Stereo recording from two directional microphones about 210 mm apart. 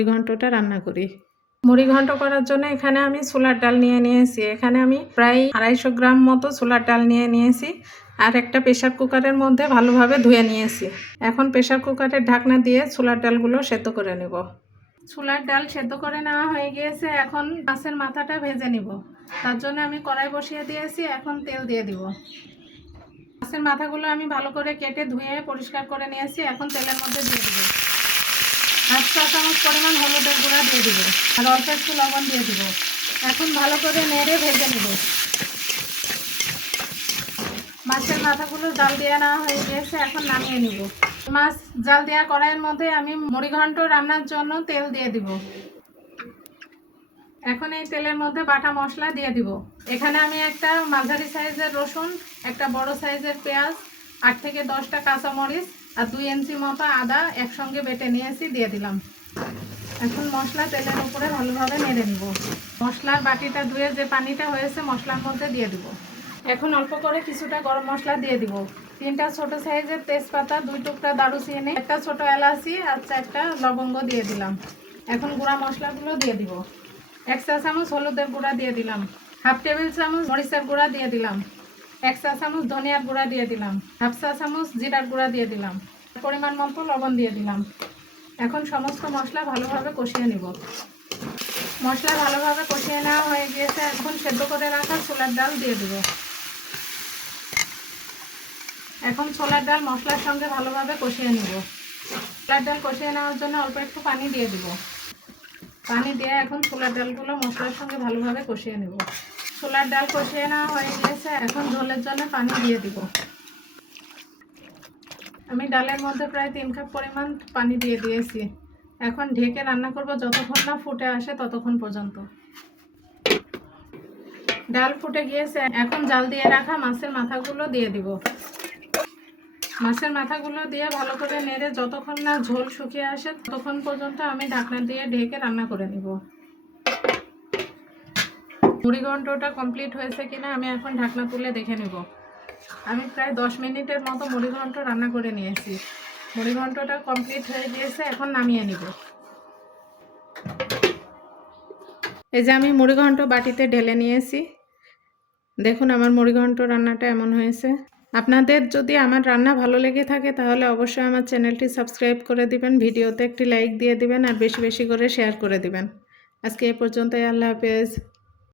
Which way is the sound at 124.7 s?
10° left (ahead or behind).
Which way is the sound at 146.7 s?
10° left (ahead or behind).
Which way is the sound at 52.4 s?
15° left (ahead or behind).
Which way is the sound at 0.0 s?
45° left (ahead or behind).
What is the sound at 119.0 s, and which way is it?
Speech, 10° left (ahead or behind).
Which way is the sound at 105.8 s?
15° left (ahead or behind).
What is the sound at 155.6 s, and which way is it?
Speech, 55° left (ahead or behind).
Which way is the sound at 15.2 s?
10° left (ahead or behind).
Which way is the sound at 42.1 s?
15° left (ahead or behind).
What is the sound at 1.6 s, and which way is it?
A woman's voice, centre (ahead or behind).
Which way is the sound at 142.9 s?
10° left (ahead or behind).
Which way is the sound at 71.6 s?
15° left (ahead or behind).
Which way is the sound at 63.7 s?
10° left (ahead or behind).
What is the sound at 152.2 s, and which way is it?
Speech, 55° left (ahead or behind).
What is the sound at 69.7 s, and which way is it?
A woman's voice, 15° left (ahead or behind).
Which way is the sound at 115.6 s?
10° left (ahead or behind).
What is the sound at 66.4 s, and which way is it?
Speech, 30° left (ahead or behind).